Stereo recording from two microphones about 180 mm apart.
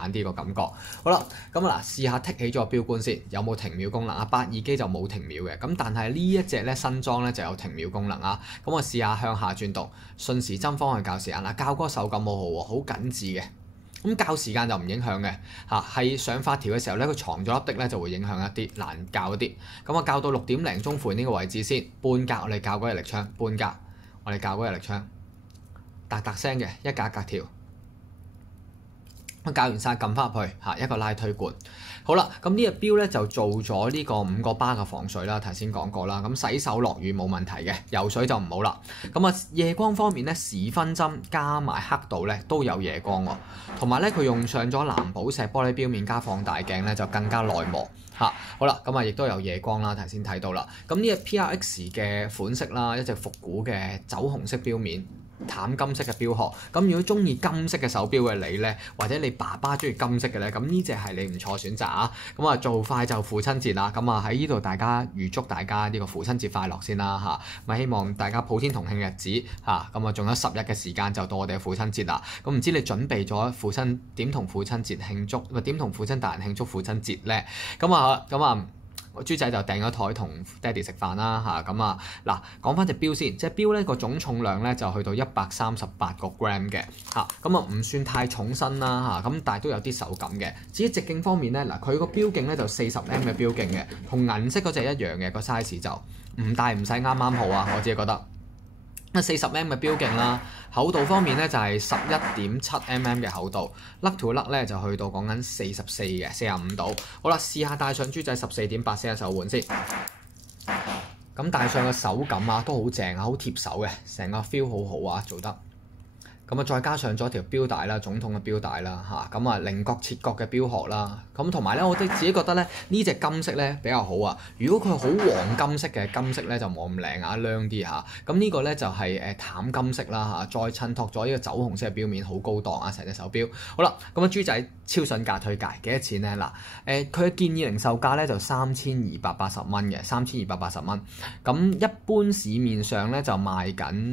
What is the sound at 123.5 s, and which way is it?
Speech, 5° right (ahead or behind).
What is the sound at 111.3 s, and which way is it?
Speech, 5° left (ahead or behind).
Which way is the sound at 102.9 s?
Centre (ahead or behind).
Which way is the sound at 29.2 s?
Centre (ahead or behind).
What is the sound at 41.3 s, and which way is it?
Speech, centre (ahead or behind).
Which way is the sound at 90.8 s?
10° right (ahead or behind).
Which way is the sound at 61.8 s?
5° left (ahead or behind).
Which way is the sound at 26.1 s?
Centre (ahead or behind).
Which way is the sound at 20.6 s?
Centre (ahead or behind).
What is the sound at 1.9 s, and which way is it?
Speech, 5° left (ahead or behind).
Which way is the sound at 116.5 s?
5° left (ahead or behind).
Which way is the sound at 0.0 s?
Centre (ahead or behind).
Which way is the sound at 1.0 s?
15° left (ahead or behind).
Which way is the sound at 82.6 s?
5° right (ahead or behind).